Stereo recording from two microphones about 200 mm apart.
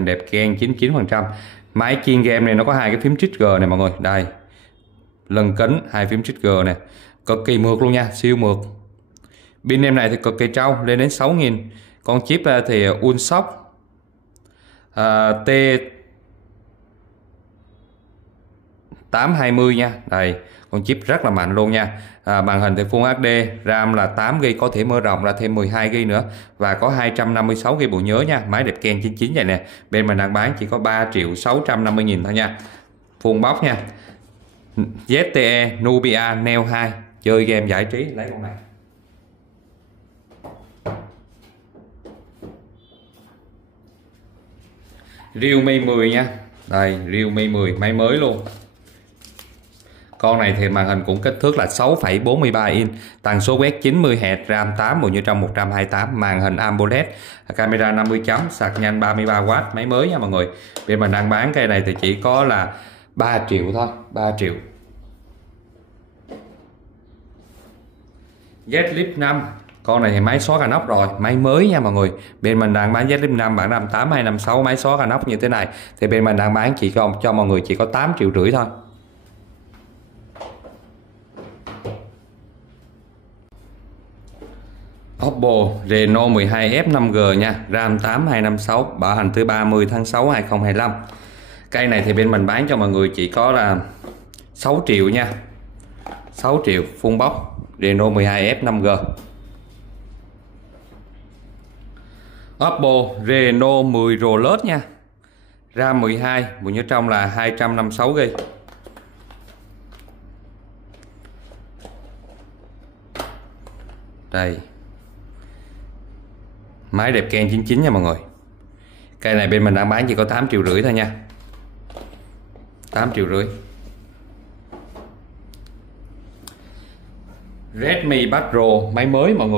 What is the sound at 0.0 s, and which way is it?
Speech, 70° right (ahead or behind).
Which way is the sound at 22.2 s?
70° right (ahead or behind).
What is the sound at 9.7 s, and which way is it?
Speech, 65° right (ahead or behind).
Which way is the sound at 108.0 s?
65° right (ahead or behind).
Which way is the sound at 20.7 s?
55° right (ahead or behind).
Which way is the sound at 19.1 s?
65° right (ahead or behind).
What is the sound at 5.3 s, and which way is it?
Speech, 65° right (ahead or behind).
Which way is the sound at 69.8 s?
75° right (ahead or behind).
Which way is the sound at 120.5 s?
65° right (ahead or behind).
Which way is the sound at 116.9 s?
55° right (ahead or behind).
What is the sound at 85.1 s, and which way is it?
A man's voice, 65° right (ahead or behind).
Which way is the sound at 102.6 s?
70° right (ahead or behind).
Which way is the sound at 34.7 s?
70° right (ahead or behind).